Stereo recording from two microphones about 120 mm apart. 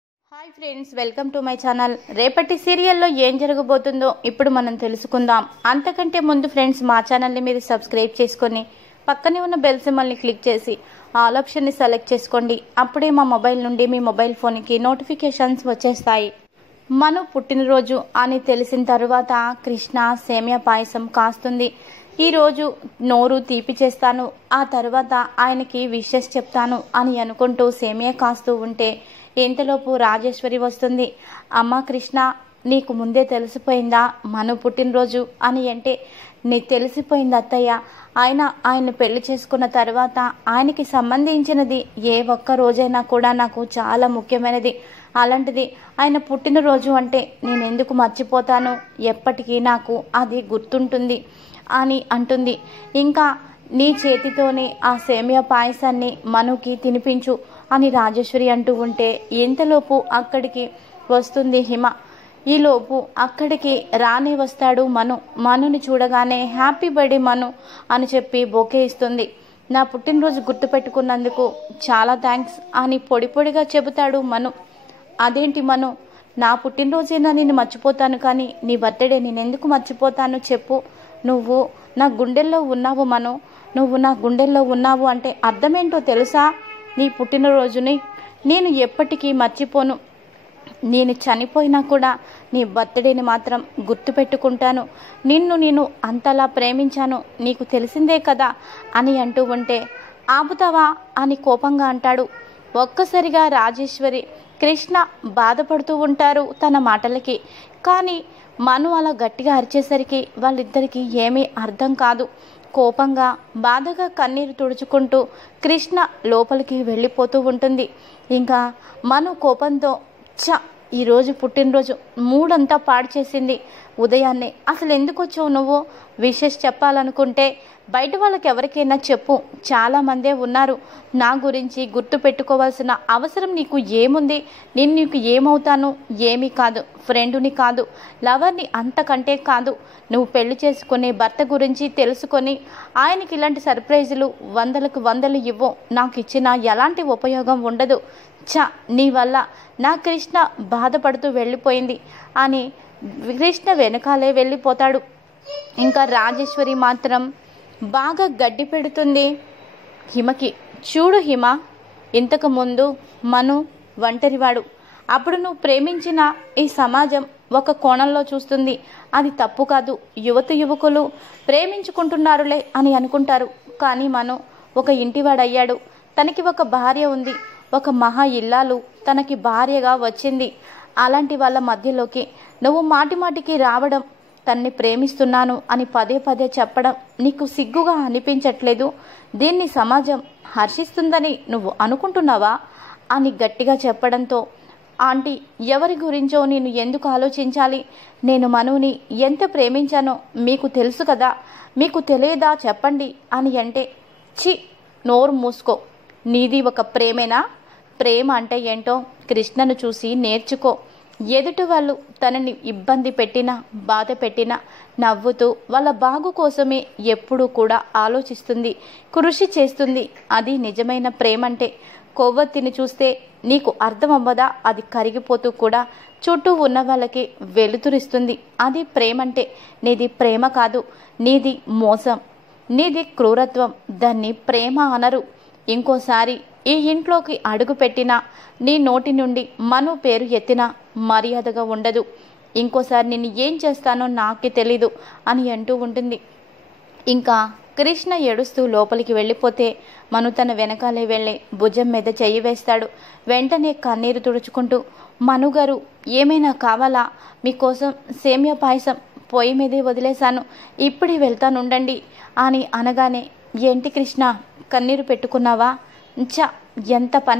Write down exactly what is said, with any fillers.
Hi friends, welcome to my channel. రేపటి సీరియల్లో ఏం జరగబోతుందో ఇప్పుడు మనం తెలుసుకుందాం. అంతకంటే ముందు ఫ్రెండ్స్, మా ఛానల్ని మీరు సబ్స్క్రైబ్ చేసుకొని పక్కనే ఉన్న బెల్ సింబల్ని క్లిక్ చేసి ఆల్ ఆప్షన్ని సెలెక్ట్ చేసుకోండి. అప్పుడే మా మొబైల్ నుండి మీ మొబైల్ ఫోన్కి నోటిఫికేషన్స్ వచ్చేస్తాయి. మను పుట్టినరోజు అని తెలిసిన తరువాత కృష్ణ సేమియా పాయసం కాస్తుంది. ఈరోజు నోరు తీపి చేస్తాను, ఆ తర్వాత ఆయనకి విషెస్ చెప్తాను అని అనుకుంటూ సేమియా కాస్తూ ఉంటే ఇంతలోపు రాజేశ్వరి వస్తుంది. అమ్మ కృష్ణ, నీకు ముందే తెలిసిపోయిందా మను పుట్టినరోజు అని అంటే, నీకు తెలిసిపోయింది అత్తయ్య. ఆయన ఆయన పెళ్లి చేసుకున్న తర్వాత ఆయనకి సంబంధించినది ఏ ఒక్క రోజైనా కూడా నాకు చాలా ముఖ్యమైనది. అలాంటిది ఆయన పుట్టినరోజు అంటే నేను ఎందుకు మర్చిపోతాను, ఎప్పటికీ నాకు అది గుర్తుంటుంది అని అంటుంది. ఇంకా నీ చేతితోనే ఆ సేమియా పాయసాన్ని మనుకి తినిపించు అని రాజేశ్వరి అంటూ ఉంటే ఇంతలోపు అక్కడికి వస్తుంది హిమ. ఈలోపు అక్కడికి రానే వస్తాడు మను. మనుని చూడగానే హ్యాపీ బర్త్డే మను అని చెప్పి బొకే ఇస్తుంది. నా పుట్టినరోజు గుర్తుపెట్టుకున్నందుకు చాలా థ్యాంక్స్ అని పొడి పొడిగా చెబుతాడు మను. అదేంటి మను, నా పుట్టినరోజైనా నేను మర్చిపోతాను, కానీ నీ బర్త్డే నేను ఎందుకు మర్చిపోతాను చెప్పు. నువ్వు నా గుండెల్లో ఉన్నావు మను, నువ్వు నా గుండెల్లో ఉన్నావు అంటే అర్థమేంటో తెలుసా? నీ పుట్టినరోజుని నేను ఎప్పటికీ మర్చిపోను. నేను చనిపోయినా కూడా నీ బర్త్డేని మాత్రం గుర్తుపెట్టుకుంటాను. నిన్ను నేను అంతలా ప్రేమించాను, నీకు తెలిసిందే కదా అని అంటూ ఉంటే ఆపుతావా అని కోపంగా అంటాడు. ఒక్కసారిగా రాజేశ్వరి కృష్ణ బాధపడుతూ ఉంటారు తన మాటలకి. కానీ మను అలా గట్టిగా అరిచేసరికి వాళ్ళిద్దరికీ ఏమీ అర్థం కాదు. కోపంగా బాధగా కన్నీరు తుడుచుకుంటూ కృష్ణ లోపలికి వెళ్ళిపోతూ ఉంటుంది. ఇంకా మను కోపంతో చ ఈరోజు పుట్టినరోజు మూడంతా పాడు చేసింది. ఉదయాన్నే అసలు ఎందుకు వచ్చావు నువ్వు? విషెస్ చెప్పాలనుకుంటే బయట వాళ్ళకి ఎవరికైనా చెప్పు, చాలామందే ఉన్నారు. నా గురించి గుర్తు పెట్టుకోవాల్సిన అవసరం నీకు ఏముంది? నేను నీకు ఏమవుతాను? ఏమీ కాదు, ఫ్రెండుని కాదు, లవర్ని అంతకంటే కాదు. నువ్వు పెళ్లి చేసుకునే భర్త గురించి తెలుసుకొని ఆయనకి ఇలాంటి సర్ప్రైజులు వందలకు వందలు ఇవ్వు, నాకు ఇచ్చిన ఎలాంటి ఉపయోగం ఉండదు. చ నీ వల్ల నా కృష్ణ బాధపడుతూ వెళ్ళిపోయింది అని కృష్ణ వెనకాలే వెళ్ళిపోతాడు. ఇంకా రాజేశ్వరి మాత్రం బాగా గడ్డి పెడుతుంది హిమకి. చూడు హిమ, ఇంతకుముందు మను ఒంటరివాడు. అప్పుడు నువ్వు ప్రేమించిన ఈ సమాజం ఒక కోణంలో చూస్తుంది, అది తప్పు కాదు. యువత యువకులు ప్రేమించుకుంటున్నారులే అని అనుకుంటారు. కానీ మను ఒక ఇంటివాడయ్యాడు. తనకి ఒక భార్య ఉంది, ఒక మహా ఇల్లాలు తనకి భార్యగా వచ్చింది. అలాంటి వాళ్ళ మధ్యలోకి నువ్వు మాటి మాటికి రావడం, తన్ని ప్రేమిస్తున్నాను అని పదే పదే చెప్పడం నీకు సిగ్గుగా అనిపించట్లేదు? దీన్ని సమాజం హర్షిస్తుందని నువ్వు అనుకుంటున్నావా అని గట్టిగా చెప్పడంతో, ఆంటీ ఎవరి గురించో నేను ఎందుకు ఆలోచించాలి? నేను మనుని ఎంత ప్రేమించానో మీకు తెలుసు కదా, మీకు తెలియదా చెప్పండి అని అంటే, చి నోరు మూసుకో, నీది ఒక ప్రేమేనా? ప్రేమ అంటే ఏంటో కృష్ణను చూసి నేర్చుకో. ఎదుటి వాళ్ళు తనని ఇబ్బంది పెట్టినా బాధ పెట్టినా నవ్వుతూ వాళ్ళ బాగు కోసమే ఎప్పుడూ కూడా ఆలోచిస్తుంది, కృషి చేస్తుంది. అది నిజమైన ప్రేమ అంటే. కొవ్వొత్తిని చూస్తే నీకు అర్థం అవ్వదా? అది కరిగిపోతూ కూడా చుట్టూ ఉన్న వాళ్ళకి వెలుతురిస్తుంది. అది ప్రేమ అంటే. నీది ప్రేమ కాదు, నీది మోసం, నీది క్రూరత్వం. దాన్ని ప్రేమ అనరు. ఇంకోసారి ఈ ఇంట్లోకి అడుగు పెట్టినా, నీ నోటి నుండి మను పేరు ఎత్తినా మర్యాదగా ఉండదు. ఇంకోసారి నేను ఏం చేస్తానో నాకే తెలీదు అని అంటూ ఉంటుంది. ఇంకా కృష్ణ ఏడుస్తూ లోపలికి వెళ్ళిపోతే మను తన వెనకాలే వెళ్ళి భుజం మీద చెయ్యి వేస్తాడు. వెంటనే కన్నీరు తుడుచుకుంటూ, మనుగారు ఏమైనా కావాలా? మీకోసం సేమియా పాయసం పొయ్యి మీదే వదిలేశాను, ఇప్పుడే వెళ్తానుండండి అని అనగానే, ఏంటి కృష్ణ కన్నీరు పెట్టుకున్నావా? చ ఎంత పని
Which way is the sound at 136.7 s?
30° right (ahead or behind).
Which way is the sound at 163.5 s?
25° left (ahead or behind).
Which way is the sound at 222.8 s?
15° left (ahead or behind).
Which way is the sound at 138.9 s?
30° right (ahead or behind).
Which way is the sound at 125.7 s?
15° left (ahead or behind).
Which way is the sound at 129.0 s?
25° right (ahead or behind).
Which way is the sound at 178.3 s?
15° left (ahead or behind).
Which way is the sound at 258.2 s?
10° left (ahead or behind).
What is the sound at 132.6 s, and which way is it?
A woman's voice, 30° right (ahead or behind).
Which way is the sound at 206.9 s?
20° left (ahead or behind).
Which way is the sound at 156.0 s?
15° left (ahead or behind).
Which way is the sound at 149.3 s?
25° right (ahead or behind).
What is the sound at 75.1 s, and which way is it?
A woman's voice, 30° left (ahead or behind).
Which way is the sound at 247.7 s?
10° left (ahead or behind).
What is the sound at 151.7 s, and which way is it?
A woman's voice, 15° left (ahead or behind).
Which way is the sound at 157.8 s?
25° left (ahead or behind).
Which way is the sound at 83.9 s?
15° left (ahead or behind).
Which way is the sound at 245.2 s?
15° left (ahead or behind).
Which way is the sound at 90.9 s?
15° left (ahead or behind).